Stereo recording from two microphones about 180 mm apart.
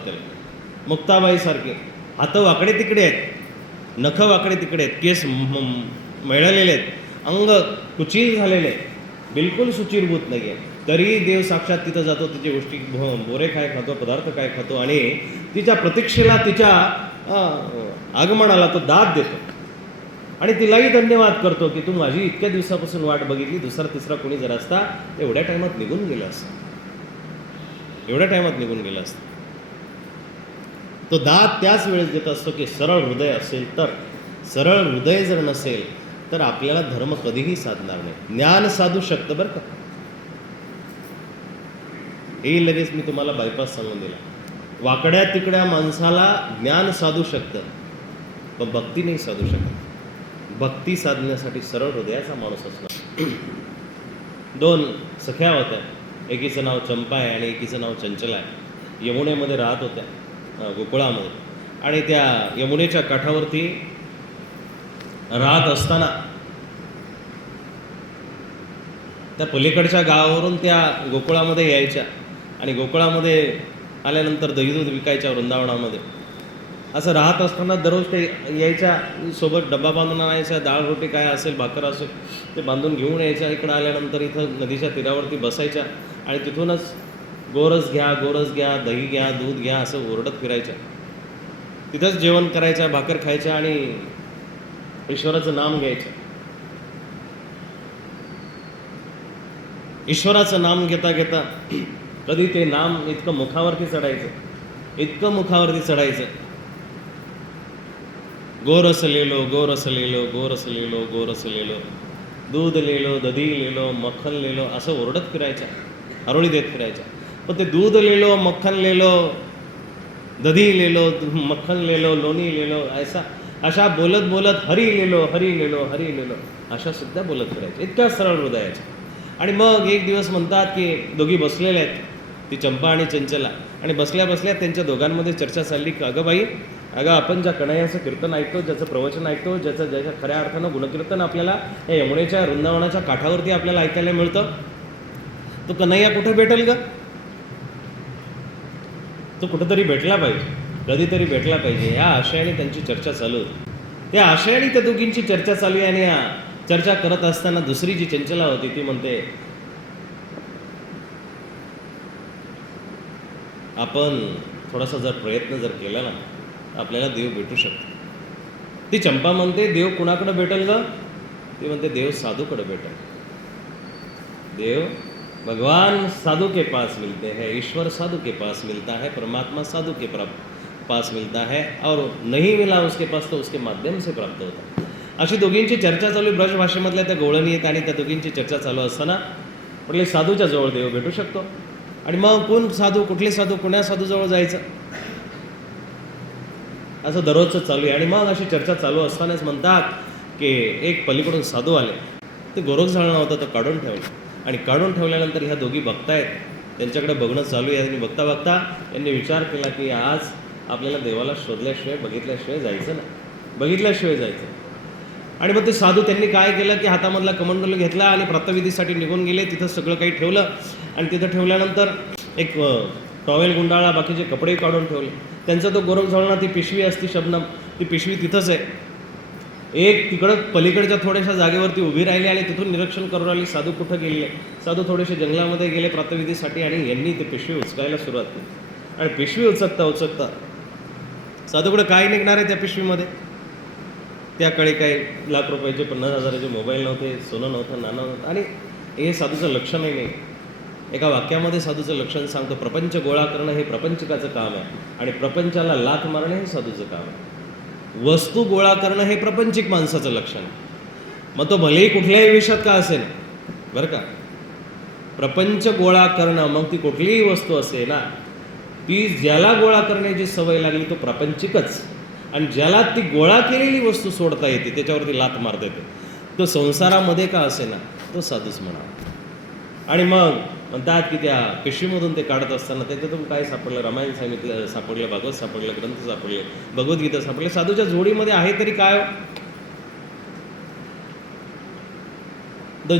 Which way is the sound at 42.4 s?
45° left (ahead or behind).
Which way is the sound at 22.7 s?
35° left (ahead or behind).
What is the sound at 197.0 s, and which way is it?
A man's voice, 35° left (ahead or behind).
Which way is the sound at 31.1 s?
45° left (ahead or behind).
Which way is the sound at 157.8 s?
40° left (ahead or behind).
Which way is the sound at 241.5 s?
40° left (ahead or behind).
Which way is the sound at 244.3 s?
40° left (ahead or behind).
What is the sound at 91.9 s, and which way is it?
A man's voice, 35° left (ahead or behind).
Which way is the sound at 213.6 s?
35° left (ahead or behind).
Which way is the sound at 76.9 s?
35° left (ahead or behind).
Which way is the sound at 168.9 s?
35° left (ahead or behind).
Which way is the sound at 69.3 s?
35° left (ahead or behind).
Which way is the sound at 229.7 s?
35° left (ahead or behind).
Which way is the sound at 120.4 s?
40° left (ahead or behind).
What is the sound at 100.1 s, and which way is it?
A man's voice, 40° left (ahead or behind).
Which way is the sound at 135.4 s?
40° left (ahead or behind).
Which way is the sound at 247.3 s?
40° left (ahead or behind).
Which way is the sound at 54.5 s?
35° left (ahead or behind).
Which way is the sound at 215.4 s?
35° left (ahead or behind).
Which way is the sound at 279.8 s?
35° left (ahead or behind).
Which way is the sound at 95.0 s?
35° left (ahead or behind).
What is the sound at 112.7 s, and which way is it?
A man's voice, 35° left (ahead or behind).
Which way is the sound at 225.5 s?
35° left (ahead or behind).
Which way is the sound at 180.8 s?
40° left (ahead or behind).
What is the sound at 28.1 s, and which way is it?
A man's voice, 45° left (ahead or behind).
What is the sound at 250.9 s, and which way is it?
Speech, 35° left (ahead or behind).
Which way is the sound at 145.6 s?
40° left (ahead or behind).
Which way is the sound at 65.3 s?
30° left (ahead or behind).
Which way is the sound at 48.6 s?
40° left (ahead or behind).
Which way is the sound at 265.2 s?
35° left (ahead or behind).